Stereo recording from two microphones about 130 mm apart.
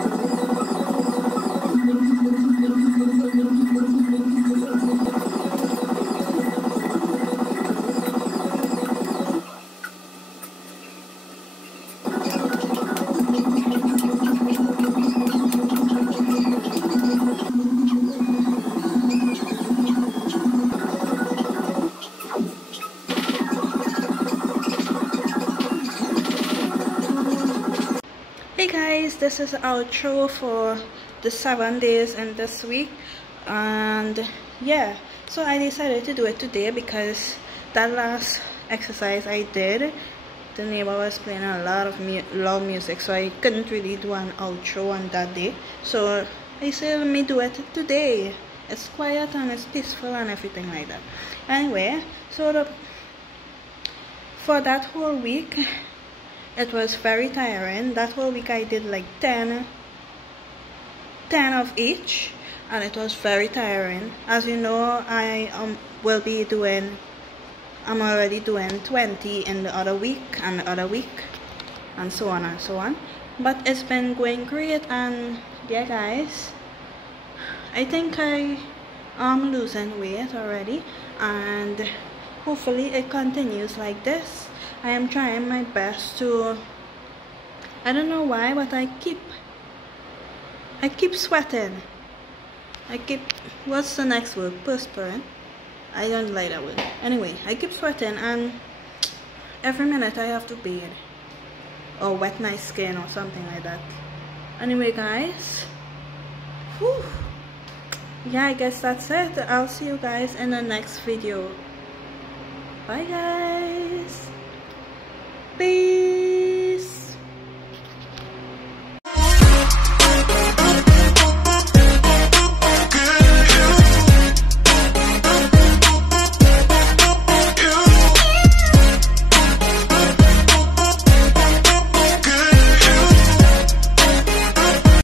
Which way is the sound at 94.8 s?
25° right (ahead or behind).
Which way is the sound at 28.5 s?
10° right (ahead or behind).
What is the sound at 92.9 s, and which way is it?
A woman's voice, 5° right (ahead or behind).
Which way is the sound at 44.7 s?
35° right (ahead or behind).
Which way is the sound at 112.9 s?
15° right (ahead or behind).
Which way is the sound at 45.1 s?
30° right (ahead or behind).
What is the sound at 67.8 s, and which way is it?
Speech, 20° right (ahead or behind).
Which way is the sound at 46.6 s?
5° right (ahead or behind).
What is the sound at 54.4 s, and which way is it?
A woman's voice, 15° right (ahead or behind).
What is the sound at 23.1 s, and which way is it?
Music, centre (ahead or behind).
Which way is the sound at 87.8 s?
5° right (ahead or behind).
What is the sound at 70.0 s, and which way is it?
A woman's voice, 15° right (ahead or behind).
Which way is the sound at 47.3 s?
25° right (ahead or behind).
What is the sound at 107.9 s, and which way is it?
A woman's voice, 15° right (ahead or behind).